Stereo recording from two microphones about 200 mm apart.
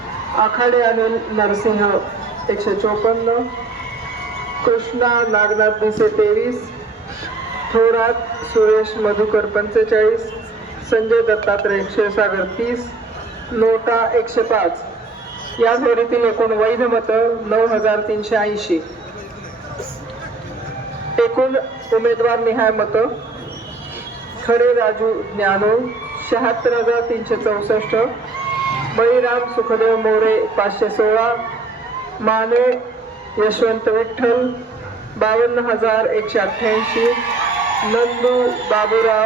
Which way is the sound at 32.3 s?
10° right (ahead or behind).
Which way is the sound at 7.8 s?
10° right (ahead or behind).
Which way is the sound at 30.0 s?
10° right (ahead or behind).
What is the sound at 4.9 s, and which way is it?
A man's voice, 20° right (ahead or behind).